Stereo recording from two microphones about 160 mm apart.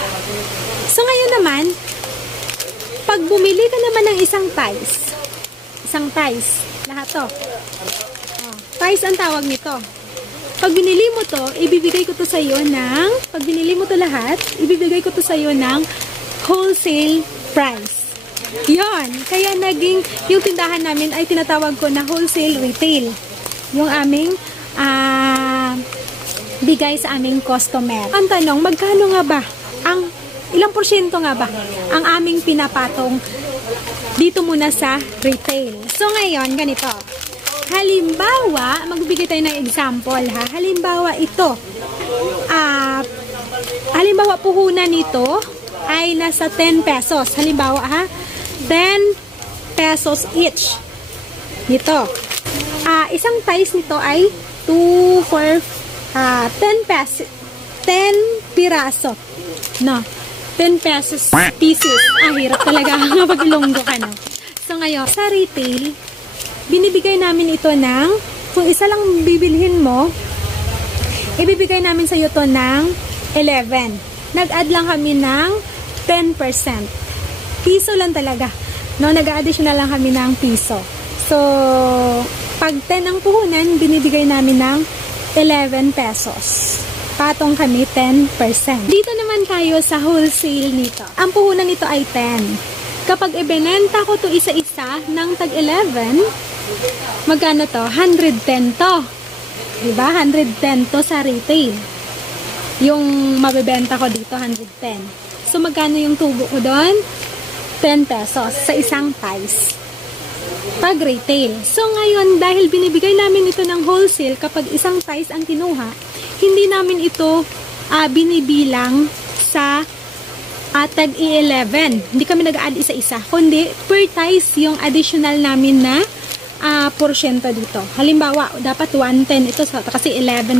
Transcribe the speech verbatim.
So ngayon naman, pag bumili ka naman ng isang ties, isang ties, lahat to. Oh, ties ang tawag nito. Pag binili mo to, ibibigay ko to sa iyo ng, pag binili mo to lahat, ibibigay ko to sa iyo ng wholesale price. Yon, kaya naging, yung tindahan namin ay tinatawag ko na wholesale retail. Yung aming, ah, uh, bigay sa aming customer. Ang tanong, magkano nga ba? Ang, ilang porsyento nga ba? Ang aming pinapatong dito muna sa retail. So ngayon, ganito. Halimbawa, magbibigay tayo ng example ha. Halimbawa ito. Ah, uh, halimbawa puhunan nito ay nasa ten pesos. Halimbawa ha, ten pesos each. Dito. Ah, uh, isang ties nito ay two for uh, ten pesos. ten piraso. No. ten pesos pieces. Ah, hirap talaga kapag ilonggo ka no. So ngayon, sa retail, binibigay namin ito ng, kung isa lang bibilhin mo, ibibigay namin sa iyo to ng eleven. Nag-add lang kami ng ten percent. Piso lang talaga. No, nag-additional lang kami ng piso. So, pag ten ang puhunan, binibigay namin ng eleven pesos. Patong kami ten percent. Dito naman tayo sa wholesale nito. Ang puhunan nito ay ten. Kapag ibinenta ko to isa-isa ng tag eleven, magkano to? one hundred ten to. Diba? one hundred ten to sa retail. Yung mabibenta ko dito, one hundred ten. So, magkano yung tubo ko doon? ten pesos sa isang ties. Pag retail. So, ngayon, dahil binibigay namin ito ng wholesale, kapag isang ties ang kinuha, hindi namin ito uh, binibilang sa uh, tag eleven. Hindi kami nag-add isa-isa. Kundi, per ties yung additional namin na uh, porsyento dito. Halimbawa, dapat one ten ito kasi eleven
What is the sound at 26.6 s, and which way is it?
Speech, 10° right (ahead or behind).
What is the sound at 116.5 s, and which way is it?
Speech, centre (ahead or behind).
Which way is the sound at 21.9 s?
15° right (ahead or behind).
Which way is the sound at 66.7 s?
10° right (ahead or behind).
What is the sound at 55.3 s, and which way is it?
A woman's voice, 5° right (ahead or behind).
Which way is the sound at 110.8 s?
5° right (ahead or behind).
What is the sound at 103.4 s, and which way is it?
Speech, 5° right (ahead or behind).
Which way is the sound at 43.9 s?
10° right (ahead or behind).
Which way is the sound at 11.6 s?
5° right (ahead or behind).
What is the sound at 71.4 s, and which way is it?
Speech, 15° right (ahead or behind).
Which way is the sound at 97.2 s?
5° right (ahead or behind).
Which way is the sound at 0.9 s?
10° right (ahead or behind).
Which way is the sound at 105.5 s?
5° right (ahead or behind).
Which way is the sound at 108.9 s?
10° right (ahead or behind).